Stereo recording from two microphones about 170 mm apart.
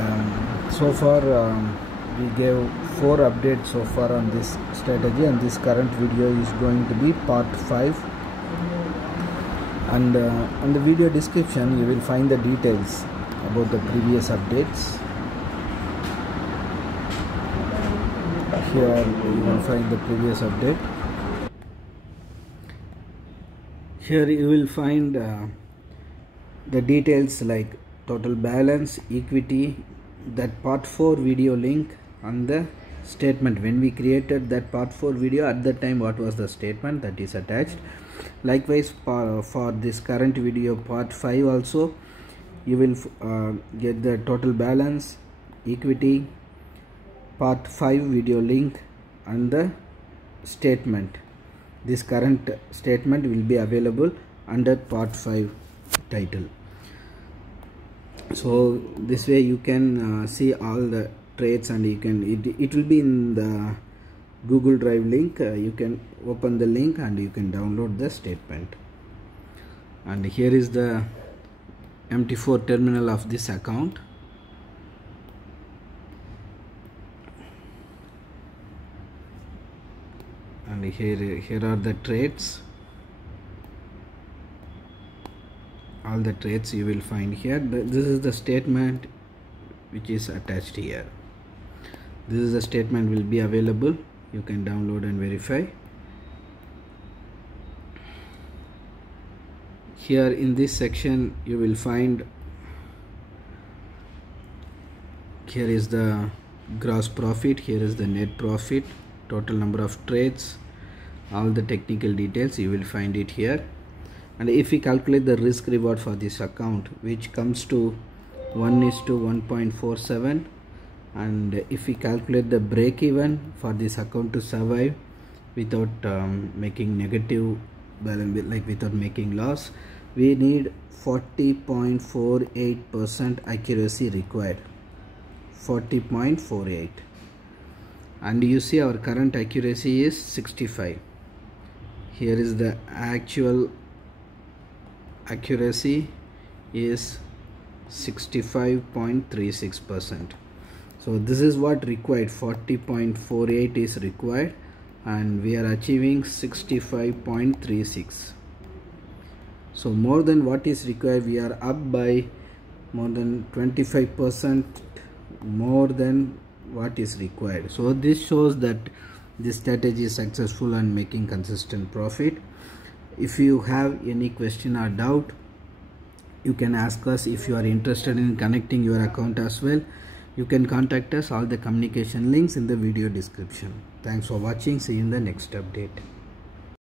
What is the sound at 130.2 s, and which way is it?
Speech, 15° right (ahead or behind).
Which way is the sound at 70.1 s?
5° right (ahead or behind).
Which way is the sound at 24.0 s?
10° right (ahead or behind).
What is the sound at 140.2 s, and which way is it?
Speech, 5° right (ahead or behind).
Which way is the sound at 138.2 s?
5° right (ahead or behind).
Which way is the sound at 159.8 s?
10° right (ahead or behind).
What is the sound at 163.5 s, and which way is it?
Speech, 15° right (ahead or behind).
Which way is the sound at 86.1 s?
5° right (ahead or behind).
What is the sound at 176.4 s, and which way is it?
Speech, 15° right (ahead or behind).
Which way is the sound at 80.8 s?
5° right (ahead or behind).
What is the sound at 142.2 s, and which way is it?
Speech, 5° right (ahead or behind).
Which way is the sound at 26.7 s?
10° right (ahead or behind).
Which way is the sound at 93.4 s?
5° right (ahead or behind).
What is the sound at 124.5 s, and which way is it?
Speech, 5° right (ahead or behind).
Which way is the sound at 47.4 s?
15° right (ahead or behind).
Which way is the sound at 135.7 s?
20° right (ahead or behind).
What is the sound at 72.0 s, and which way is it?
Speech, centre (ahead or behind).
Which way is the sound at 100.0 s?
5° right (ahead or behind).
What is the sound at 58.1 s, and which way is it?
Speech, 10° right (ahead or behind).